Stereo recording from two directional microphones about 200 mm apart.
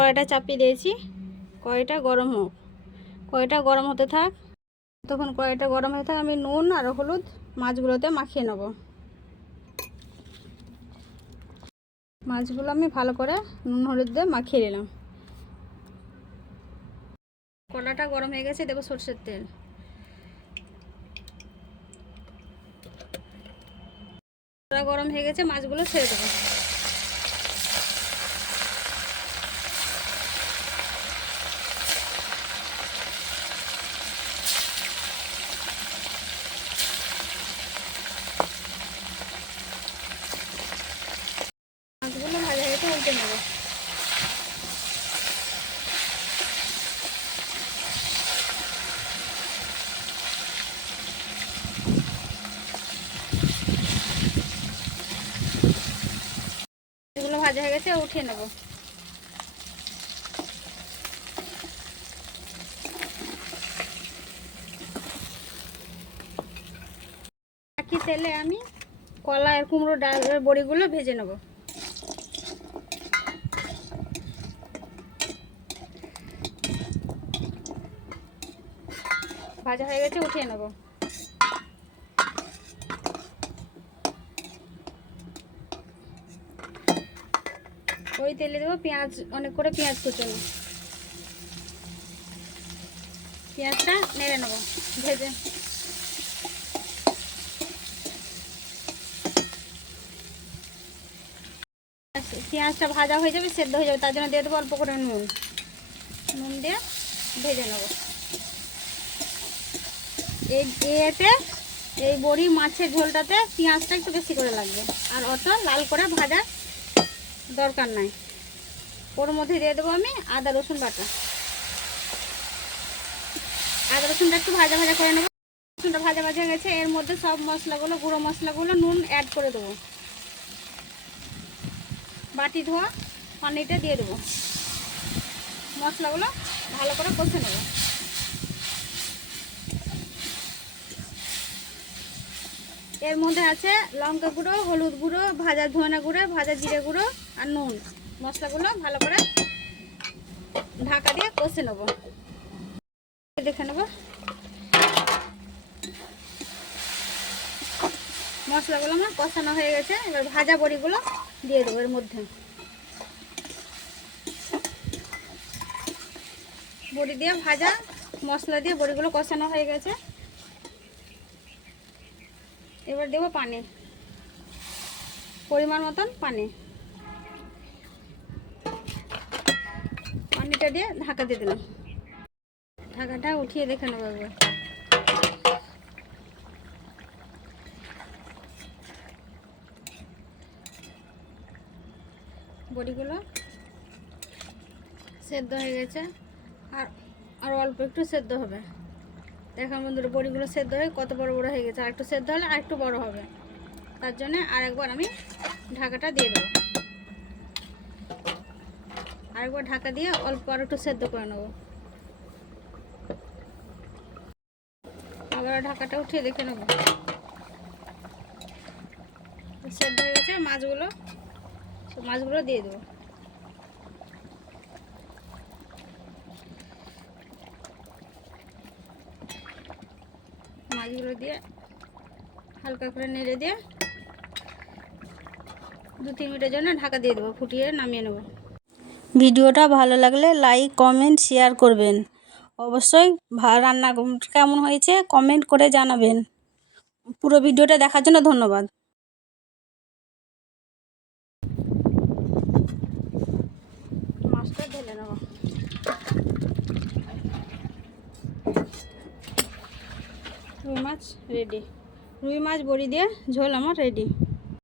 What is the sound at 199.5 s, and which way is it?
A woman's voice, 40° left (ahead or behind).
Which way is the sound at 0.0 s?
30° left (ahead or behind).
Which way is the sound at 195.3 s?
40° left (ahead or behind).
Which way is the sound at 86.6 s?
Centre (ahead or behind).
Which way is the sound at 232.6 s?
40° left (ahead or behind).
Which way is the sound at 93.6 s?
40° left (ahead or behind).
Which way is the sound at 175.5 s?
35° left (ahead or behind).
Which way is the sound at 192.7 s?
45° left (ahead or behind).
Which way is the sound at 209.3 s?
45° left (ahead or behind).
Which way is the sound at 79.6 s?
40° left (ahead or behind).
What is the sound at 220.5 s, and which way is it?
Speech, 50° left (ahead or behind).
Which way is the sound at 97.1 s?
10° right (ahead or behind).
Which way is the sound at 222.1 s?
40° left (ahead or behind).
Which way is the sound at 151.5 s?
40° left (ahead or behind).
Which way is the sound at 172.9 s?
45° left (ahead or behind).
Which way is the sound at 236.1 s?
45° left (ahead or behind).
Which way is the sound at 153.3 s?
40° left (ahead or behind).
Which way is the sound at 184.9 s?
35° left (ahead or behind).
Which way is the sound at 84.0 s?
10° right (ahead or behind).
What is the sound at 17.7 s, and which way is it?
Speech, 45° left (ahead or behind).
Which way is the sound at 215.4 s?
40° left (ahead or behind).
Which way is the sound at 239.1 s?
30° right (ahead or behind).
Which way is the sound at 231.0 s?
40° left (ahead or behind).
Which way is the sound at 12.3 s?
15° left (ahead or behind).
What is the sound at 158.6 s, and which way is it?
Speech, 50° left (ahead or behind).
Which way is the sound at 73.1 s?
55° left (ahead or behind).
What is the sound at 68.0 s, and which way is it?
Speech, 35° left (ahead or behind).